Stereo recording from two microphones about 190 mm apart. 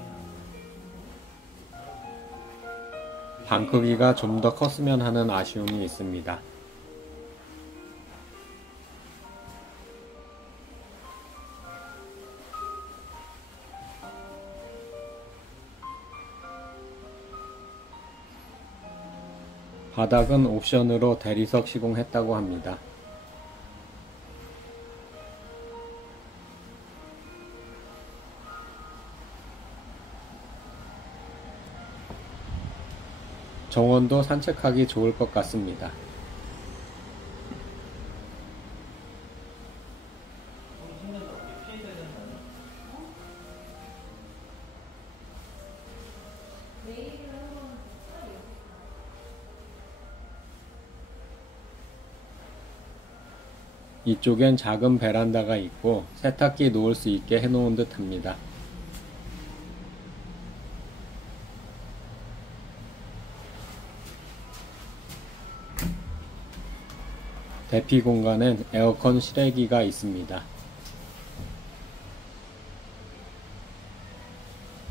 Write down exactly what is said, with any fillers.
방 크기가 좀 더 컸으면 하는 아쉬움이 있습니다. 바닥은 옵션으로 대리석 시공했다고 합니다. 정원도 산책하기 좋을 것 같습니다. 이쪽엔 작은 베란다가 있고 세탁기 놓을 수 있게 해놓은 듯 합니다. 대피 공간엔 에어컨 실외기가 있습니다.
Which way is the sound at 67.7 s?
15° left (ahead or behind).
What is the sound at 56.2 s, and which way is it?
Speech, 15° left (ahead or behind).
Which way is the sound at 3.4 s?
10° left (ahead or behind).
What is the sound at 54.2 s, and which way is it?
Speech, 20° left (ahead or behind).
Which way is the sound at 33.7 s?
20° left (ahead or behind).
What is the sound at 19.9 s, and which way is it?
Speech, 10° left (ahead or behind).